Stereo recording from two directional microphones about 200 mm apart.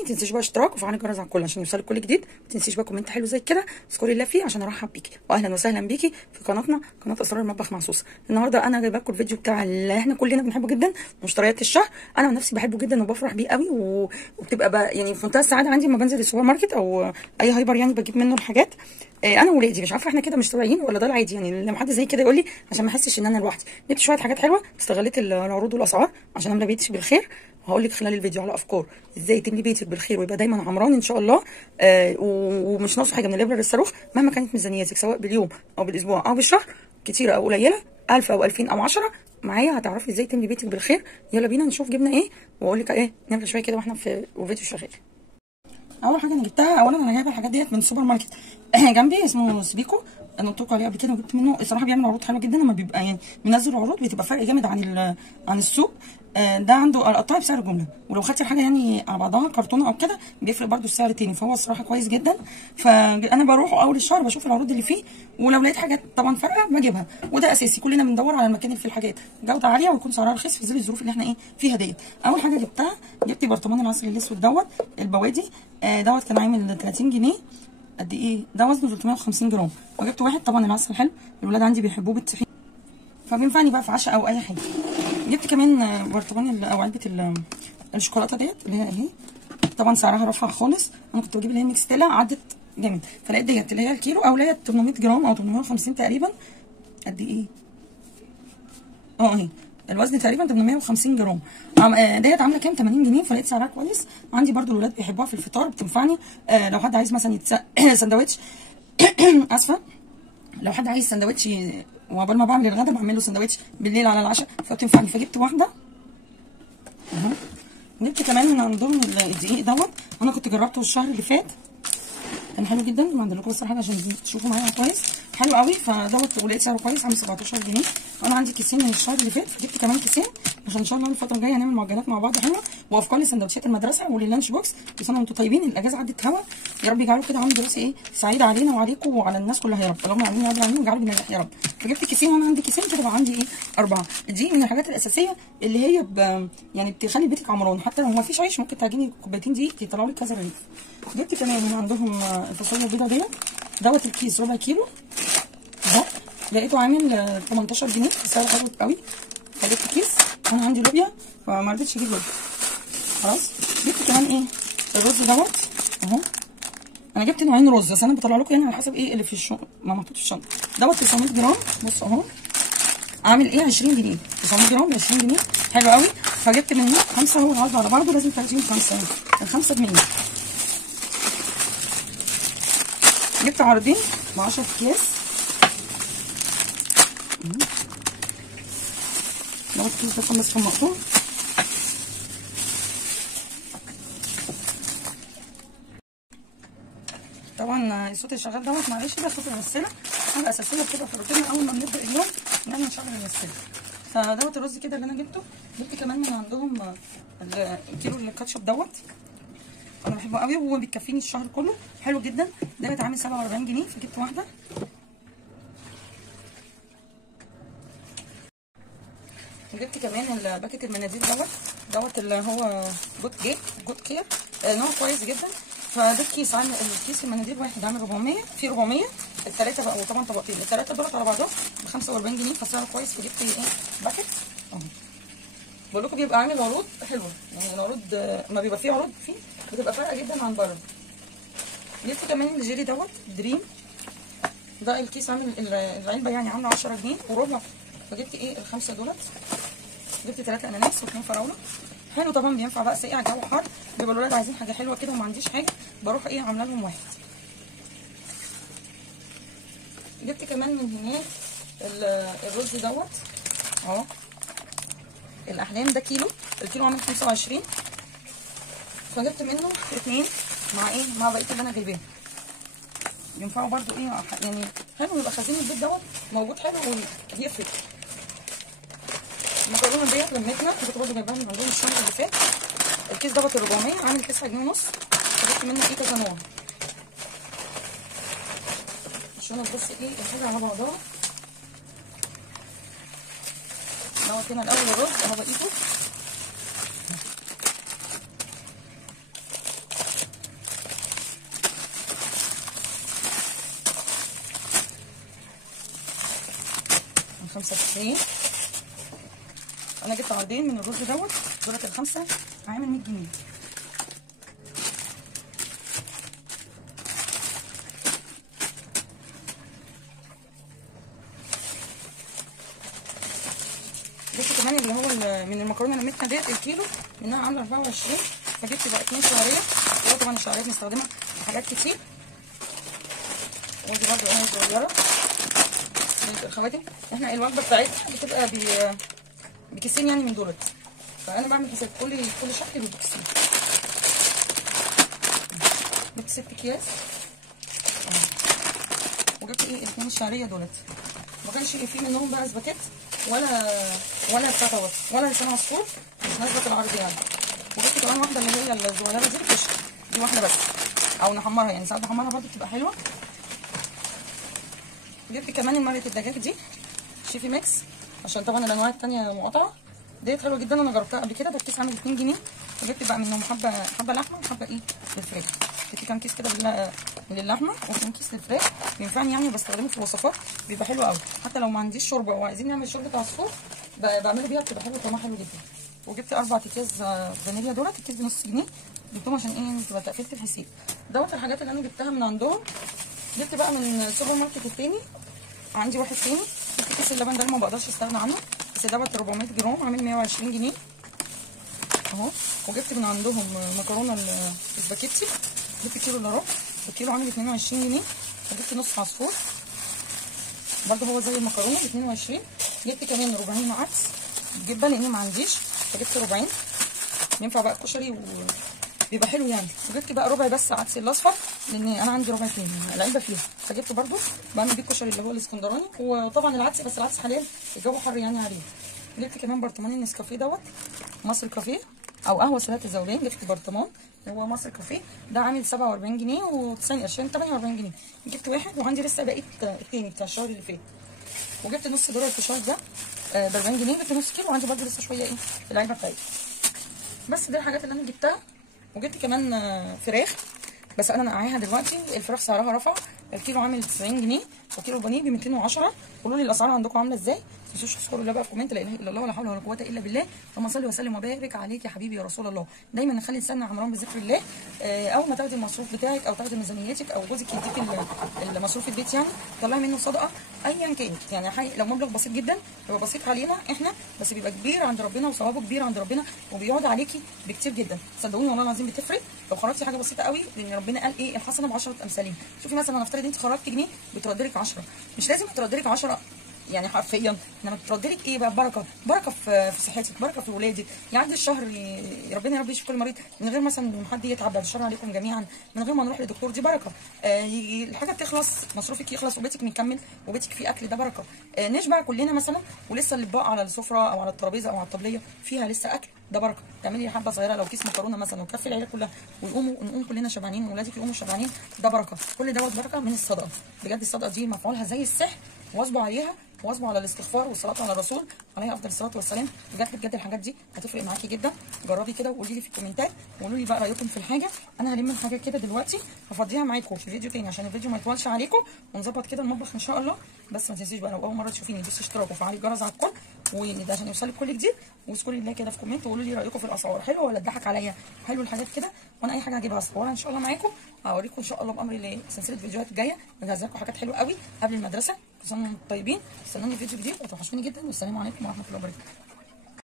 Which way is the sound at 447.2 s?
55° left (ahead or behind).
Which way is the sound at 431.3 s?
50° left (ahead or behind).